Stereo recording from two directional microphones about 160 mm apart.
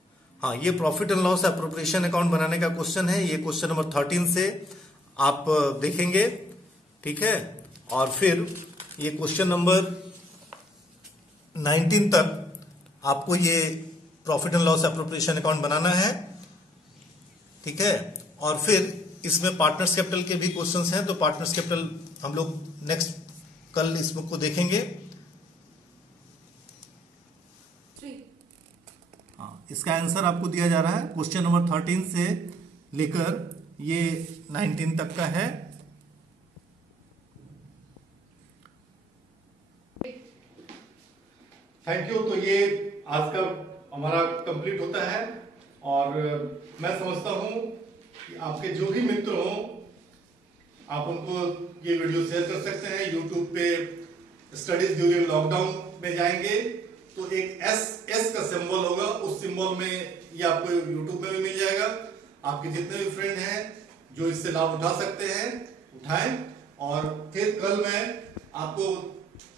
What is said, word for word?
हाँ, ये profit and loss appropriation account बनाने का क्वेश्चन है। ये क्वेश्चन नंबर थर्टीन से आप देखेंगे, ठीक है। और फिर ये क्वेश्चन नंबर नाइनटीन तक आपको ये profit and loss appropriation account बनाना है, ठीक है। और फिर इसमें पार्टनर्स कैपिटल के भी क्वेश्चंस हैं, तो पार्टनर्स कैपिटल हम लोग नेक्स्ट कल इस बुक को देखेंगे। हाँ, इसका आंसर आपको दिया जा रहा है क्वेश्चन नंबर थर्टीन से लेकर ये नाइनटीन तक का है। Thank you. तो ये आज का हमारा कंप्लीट होता है और मैं समझता हूं कि आपके जो भी मित्र हो आप उनको ये वीडियो शेयर कर सकते हैं। यूट्यूब पे स्टडीज ड्यूरिंग लॉकडाउन में जाएंगे तो एक एस एस का सिंबल होगा, उस सिंबल में ये आपको यूट्यूब में भी मिल जाएगा। आपके जितने भी फ्रेंड हैं जो इससे लाभ उठा सकते हैं उठाएं। और फिर कल मैं आपको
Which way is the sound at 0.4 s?
5° left (ahead or behind).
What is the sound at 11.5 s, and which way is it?
A man's voice, 25° left (ahead or behind).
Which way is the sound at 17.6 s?
20° left (ahead or behind).